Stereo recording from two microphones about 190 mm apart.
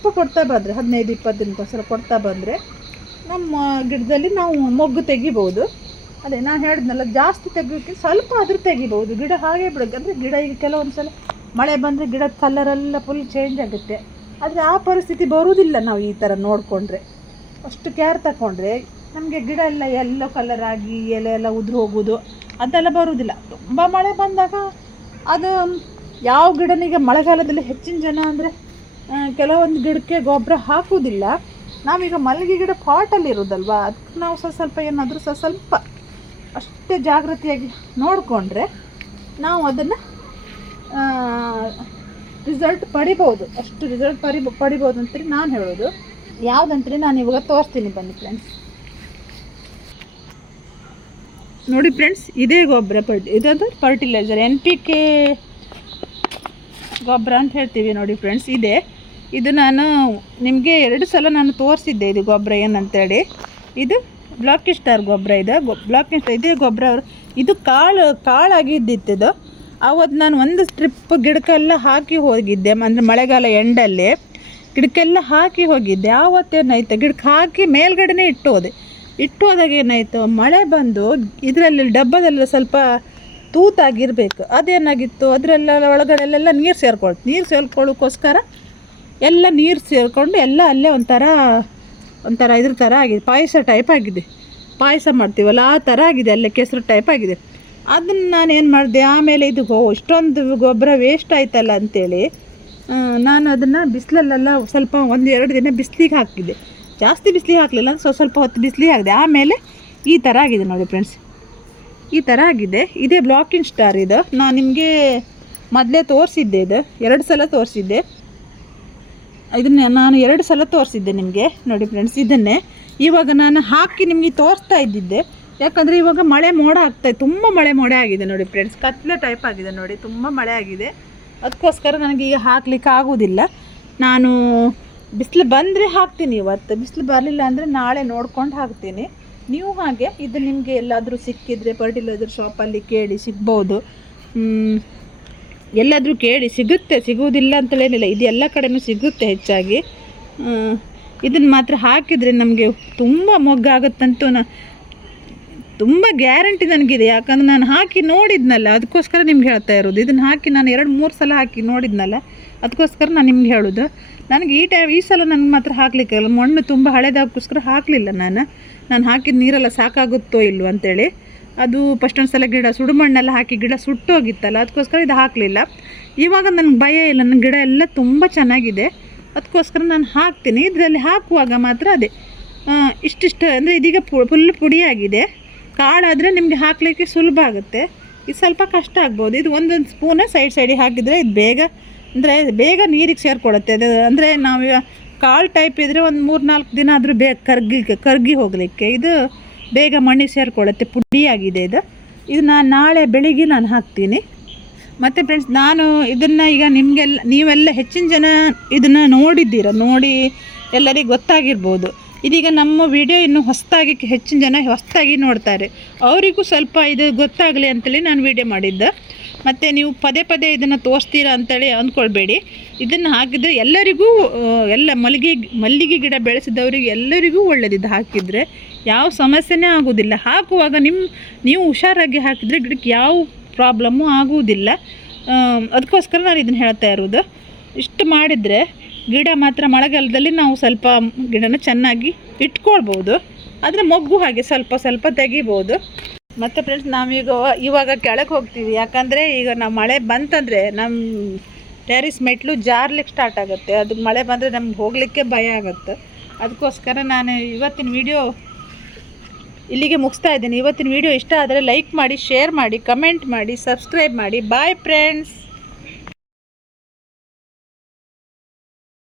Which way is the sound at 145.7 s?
55° left (ahead or behind).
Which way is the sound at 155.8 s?
65° left (ahead or behind).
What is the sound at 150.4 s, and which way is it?
A woman's voice, 65° left (ahead or behind).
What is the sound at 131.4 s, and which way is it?
A woman's voice, 35° left (ahead or behind).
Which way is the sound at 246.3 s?
30° left (ahead or behind).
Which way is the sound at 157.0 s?
65° left (ahead or behind).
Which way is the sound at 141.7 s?
40° left (ahead or behind).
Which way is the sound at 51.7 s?
60° left (ahead or behind).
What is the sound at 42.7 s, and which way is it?
Speech, 25° right (ahead or behind).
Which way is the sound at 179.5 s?
65° left (ahead or behind).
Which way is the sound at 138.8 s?
35° left (ahead or behind).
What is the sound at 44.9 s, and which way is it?
Speech, 30° right (ahead or behind).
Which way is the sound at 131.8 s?
55° left (ahead or behind).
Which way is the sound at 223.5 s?
65° left (ahead or behind).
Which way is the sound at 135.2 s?
65° left (ahead or behind).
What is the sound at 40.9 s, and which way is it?
Speech, 20° right (ahead or behind).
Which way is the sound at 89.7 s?
60° left (ahead or behind).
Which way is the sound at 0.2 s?
20° right (ahead or behind).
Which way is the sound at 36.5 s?
10° right (ahead or behind).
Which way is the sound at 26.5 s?
20° right (ahead or behind).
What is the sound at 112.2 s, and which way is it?
Speech, 55° left (ahead or behind).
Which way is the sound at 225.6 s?
75° left (ahead or behind).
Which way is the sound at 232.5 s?
60° left (ahead or behind).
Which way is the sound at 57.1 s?
60° left (ahead or behind).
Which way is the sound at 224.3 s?
65° left (ahead or behind).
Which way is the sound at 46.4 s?
35° right (ahead or behind).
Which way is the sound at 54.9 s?
75° left (ahead or behind).